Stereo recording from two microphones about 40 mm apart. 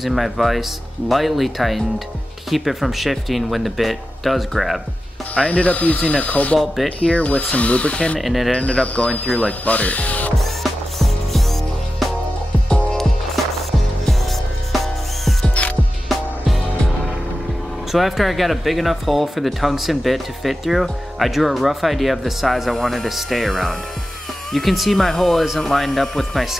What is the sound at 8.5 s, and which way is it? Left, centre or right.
Speech, left.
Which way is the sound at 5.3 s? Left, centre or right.
Left.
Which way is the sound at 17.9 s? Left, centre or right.
Centre.